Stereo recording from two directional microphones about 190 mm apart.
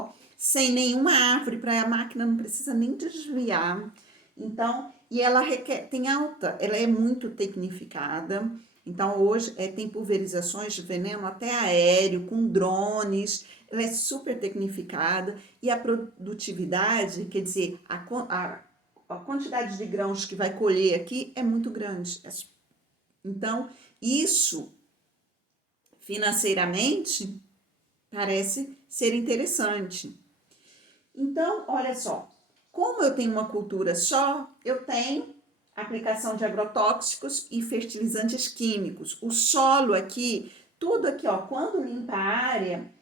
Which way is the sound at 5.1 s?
25° right (ahead or behind).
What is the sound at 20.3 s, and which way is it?
Speech, 25° right (ahead or behind).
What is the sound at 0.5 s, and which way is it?
Speech, 30° right (ahead or behind).